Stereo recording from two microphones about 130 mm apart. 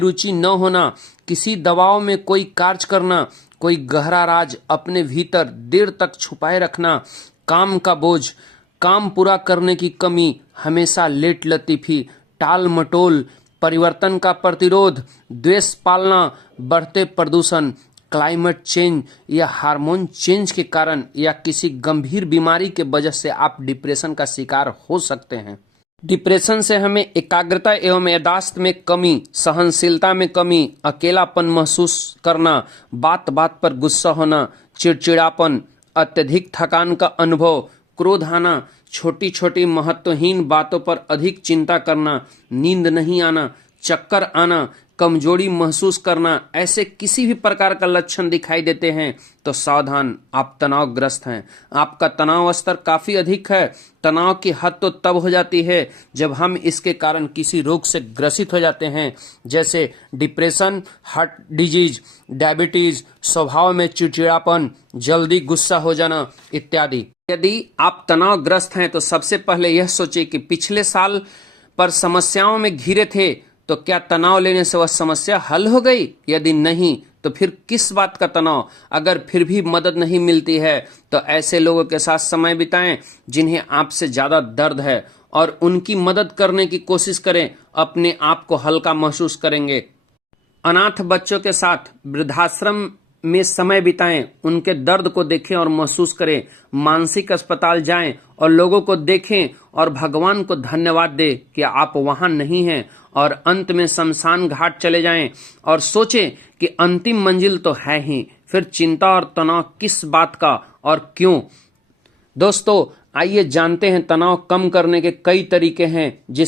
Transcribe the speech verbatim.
रुचि न होना, किसी दबाव में कोई कार्य करना, कोई गहरा राज अपने भीतर देर तक छुपाए रखना, काम का बोझ, काम पूरा करने की कमी, हमेशा लेट लतीफी, टाल मटोल, परिवर्तन का प्रतिरोध, द्वेष पालना, बढ़ते प्रदूषण, क्लाइमेट चेंज या हार्मोन चेंज के कारण या किसी गंभीर बीमारी के वजह से आप डिप्रेशन का शिकार हो सकते हैं। डिप्रेशन से हमें एकाग्रता एवं याददाश्त में कमी, सहनशीलता में कमी, अकेलापन महसूस करना, बात बात पर गुस्सा होना, चिड़चिड़ापन, अत्यधिक थकान का अनुभव, क्रोध आना, छोटी छोटी महत्वहीन बातों पर अधिक चिंता करना, नींद नहीं आना, चक्कर आना, कमजोरी महसूस करना, ऐसे किसी भी प्रकार का लक्षण दिखाई देते हैं तो सावधान, आप तनावग्रस्त हैं। आपका तनाव स्तर काफी अधिक है। तनाव की हद तो तब हो जाती है जब हम इसके कारण किसी रोग से ग्रसित हो जाते हैं, जैसे डिप्रेशन, हार्ट डिजीज, डायबिटीज, स्वभाव में चिड़चिड़ापन, जल्दी गुस्सा हो जाना इत्यादि। यदि आप तनावग्रस्त हैं तो सबसे पहले यह सोचिए कि पिछले साल पर समस्याओं में घिरे थे तो क्या तनाव लेने से वह समस्या हल हो गई? यदि नहीं तो फिर किस बात का तनाव? अगर फिर भी मदद नहीं मिलती है तो ऐसे लोगों के साथ समय बिताएं जिन्हें आपसे ज्यादा दर्द है और उनकी मदद करने की कोशिश करें, अपने आप को हल्का महसूस करेंगे। अनाथ बच्चों के साथ वृद्धाश्रम में समय बिताएं, उनके दर्द को देखें और महसूस करें। मानसिक अस्पताल जाएं और लोगों को देखें और भगवान को धन्यवाद दें कि आप वहां नहीं हैं। और अंत में शमशान घाट चले जाएं और सोचें कि अंतिम मंजिल तो है ही, फिर चिंता और तनाव किस बात का और क्यों? दोस्तों, आइए जानते हैं तनाव कम करने के कई तरीके हैं जिस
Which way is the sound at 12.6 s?
25° left (ahead or behind).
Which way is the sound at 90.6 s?
20° left (ahead or behind).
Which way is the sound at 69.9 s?
25° left (ahead or behind).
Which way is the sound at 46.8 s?
30° left (ahead or behind).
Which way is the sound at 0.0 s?
40° left (ahead or behind).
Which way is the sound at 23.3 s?
30° left (ahead or behind).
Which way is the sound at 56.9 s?
40° left (ahead or behind).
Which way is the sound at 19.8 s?
25° left (ahead or behind).